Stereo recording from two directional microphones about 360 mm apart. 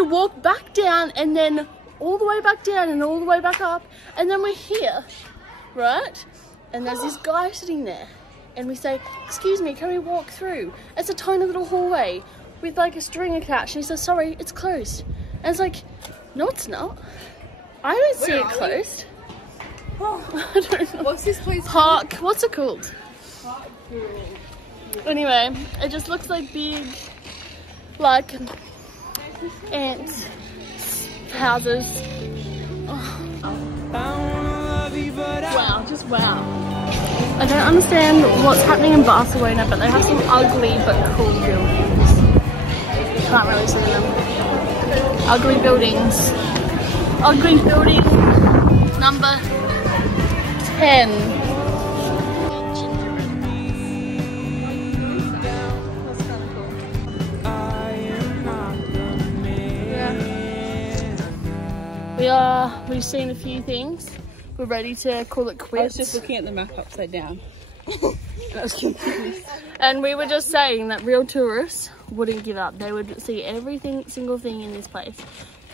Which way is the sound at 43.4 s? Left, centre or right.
Centre.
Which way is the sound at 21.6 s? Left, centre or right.
Centre.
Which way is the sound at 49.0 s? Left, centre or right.
Centre.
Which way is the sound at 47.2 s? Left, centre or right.
Centre.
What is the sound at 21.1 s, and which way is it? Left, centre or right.
Speech, centre.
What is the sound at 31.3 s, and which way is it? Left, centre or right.
Speech, centre.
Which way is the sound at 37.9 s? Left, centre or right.
Centre.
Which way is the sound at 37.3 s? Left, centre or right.
Centre.